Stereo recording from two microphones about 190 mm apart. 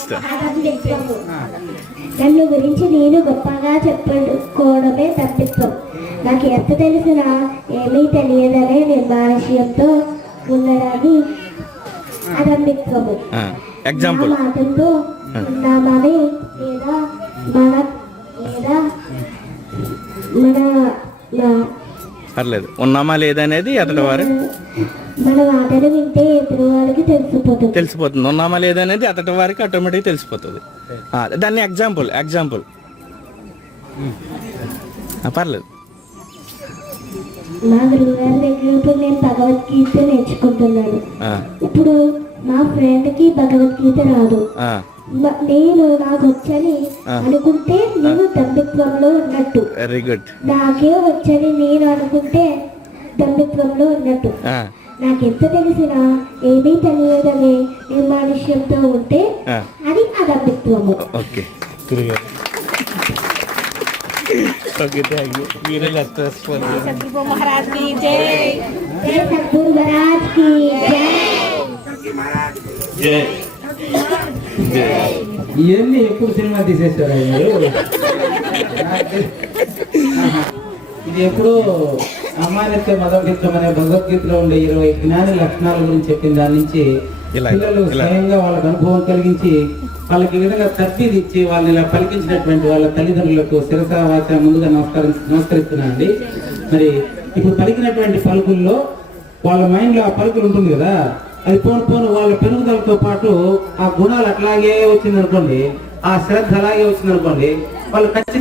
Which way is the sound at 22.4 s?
5° left (ahead or behind).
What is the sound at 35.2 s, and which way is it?
A man's voice, 20° left (ahead or behind).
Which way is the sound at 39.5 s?
Centre (ahead or behind).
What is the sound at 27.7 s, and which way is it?
A man's voice, 10° left (ahead or behind).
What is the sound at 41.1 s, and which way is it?
Speech, 20° left (ahead or behind).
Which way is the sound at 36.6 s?
Centre (ahead or behind).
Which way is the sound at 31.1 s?
15° left (ahead or behind).